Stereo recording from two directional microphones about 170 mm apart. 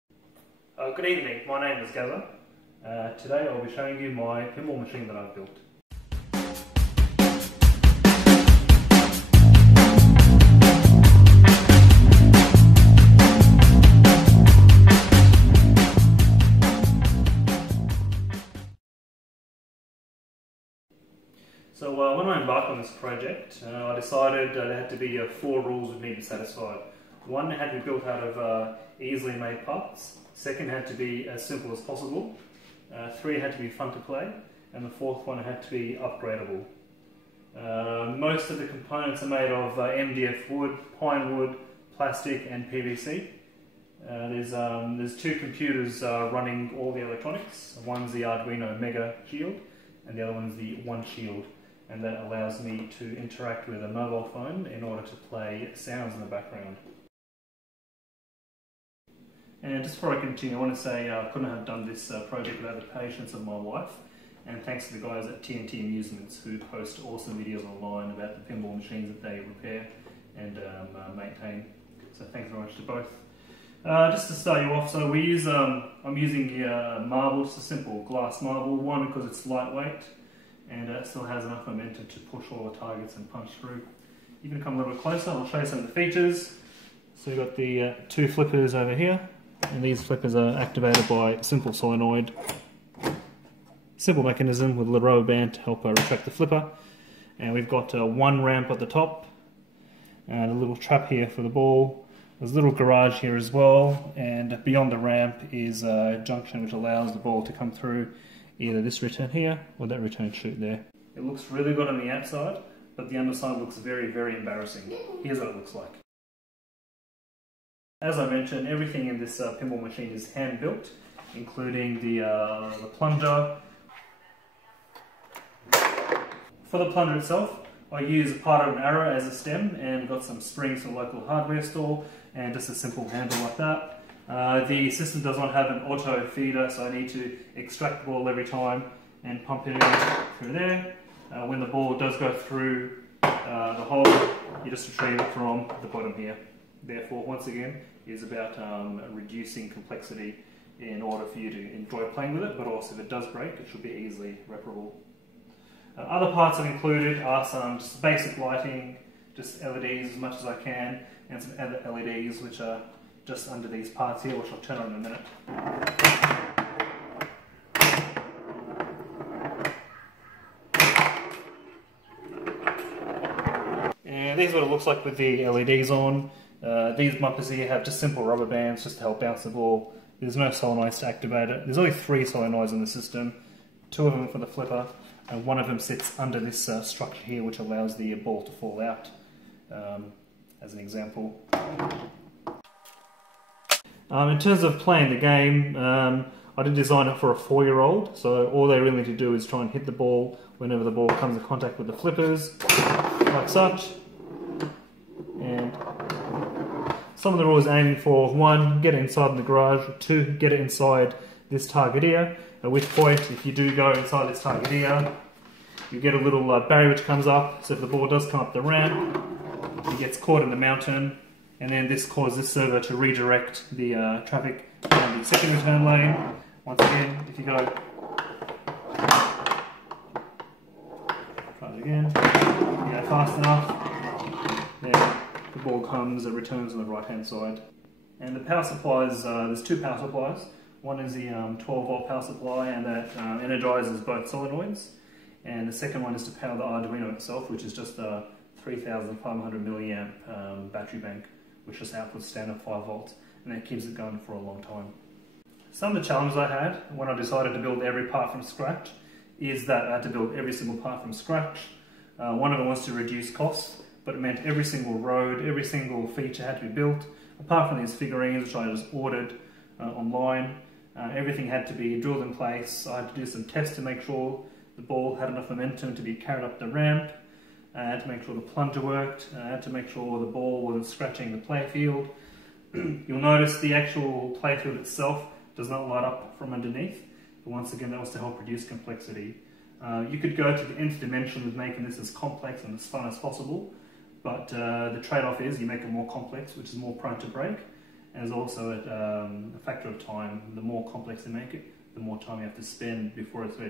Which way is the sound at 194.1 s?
35° right (ahead or behind).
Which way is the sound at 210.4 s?
30° right (ahead or behind).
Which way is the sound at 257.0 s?
5° right (ahead or behind).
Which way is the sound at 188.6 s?
45° right (ahead or behind).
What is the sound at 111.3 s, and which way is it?
Speech, 10° right (ahead or behind).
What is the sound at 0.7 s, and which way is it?
A man's voice, 5° left (ahead or behind).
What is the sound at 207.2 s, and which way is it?
Speech, 20° right (ahead or behind).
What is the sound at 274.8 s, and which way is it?
Speech, 10° right (ahead or behind).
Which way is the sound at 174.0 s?
45° right (ahead or behind).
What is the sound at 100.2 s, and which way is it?
A man's voice, 45° right (ahead or behind).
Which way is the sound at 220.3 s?
40° right (ahead or behind).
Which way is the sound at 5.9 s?
Centre (ahead or behind).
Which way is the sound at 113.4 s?
10° right (ahead or behind).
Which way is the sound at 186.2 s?
35° right (ahead or behind).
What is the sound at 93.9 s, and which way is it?
A man's voice, 45° right (ahead or behind).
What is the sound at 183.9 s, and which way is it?
Speech, 25° right (ahead or behind).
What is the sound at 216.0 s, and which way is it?
A man's voice, 25° right (ahead or behind).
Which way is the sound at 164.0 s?
10° right (ahead or behind).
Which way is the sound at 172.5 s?
10° right (ahead or behind).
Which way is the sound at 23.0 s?
5° left (ahead or behind).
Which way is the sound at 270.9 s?
10° right (ahead or behind).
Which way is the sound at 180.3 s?
40° right (ahead or behind).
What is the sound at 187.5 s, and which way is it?
Speech, 35° right (ahead or behind).